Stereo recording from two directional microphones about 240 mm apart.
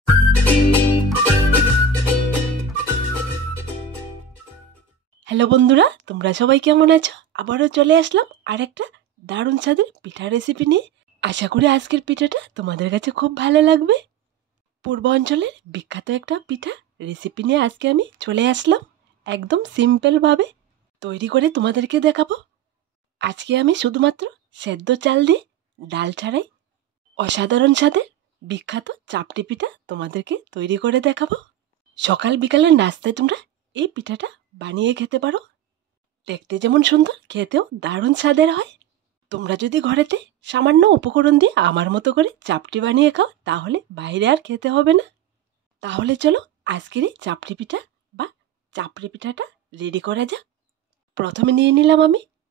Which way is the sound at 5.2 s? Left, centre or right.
Right.